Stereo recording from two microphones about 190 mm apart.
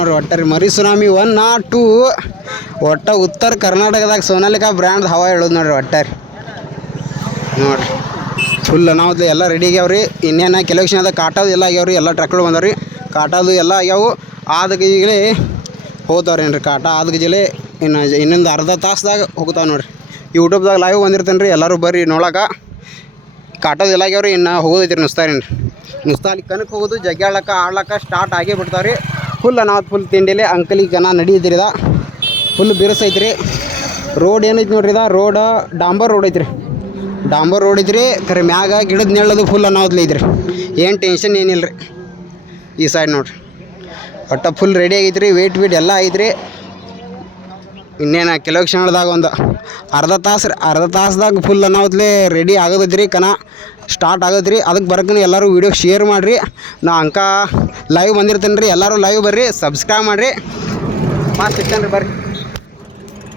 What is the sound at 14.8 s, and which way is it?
Speech, 25° left (ahead or behind).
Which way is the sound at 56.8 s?
10° left (ahead or behind).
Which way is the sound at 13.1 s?
25° left (ahead or behind).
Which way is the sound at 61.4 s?
45° left (ahead or behind).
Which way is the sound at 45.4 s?
20° left (ahead or behind).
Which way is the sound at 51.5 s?
65° left (ahead or behind).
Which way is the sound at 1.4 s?
25° left (ahead or behind).